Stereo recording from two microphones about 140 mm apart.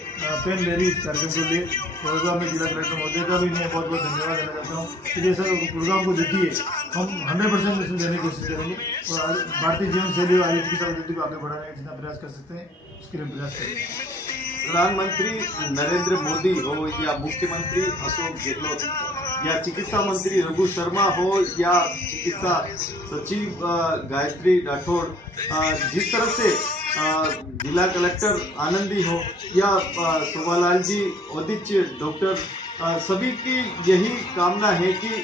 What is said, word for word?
Pen dairy इस कार्यक्रम के लिए गुड़गांव में जिला कलेक्टर महोदय का भी मैं बहुत बहुत धन्यवाद देना चाहता हूँ कि जैसा गुड़गांव को देखिए हम हंड्रेड परसेंट इसमें देने की कोशिश करेंगे और भारतीय जीवन शैली और आयुर्वेद की संस्कृति को आगे बढ़ाने का जितना प्रयास कर सकते हैं उसके लिए प्रयास करेंगे। प्रधानमंत्री नरेंद्र मोदी हो या मुख्यमंत्री अशोक गहलोत या चिकित्सा मंत्री रघु शर्मा हो या चिकित्सा सचिव गायत्री राठौड़, जिस तरह से जिला कलेक्टर आनंदी हो या शोभालाल जी औदिच्य डॉक्टर, सभी की यही कामना है कि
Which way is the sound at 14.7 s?
15° left (ahead or behind).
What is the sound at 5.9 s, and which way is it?
A man's voice, 15° left (ahead or behind).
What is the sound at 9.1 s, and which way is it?
A man's voice, 20° left (ahead or behind).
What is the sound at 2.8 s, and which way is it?
A man's voice, 15° left (ahead or behind).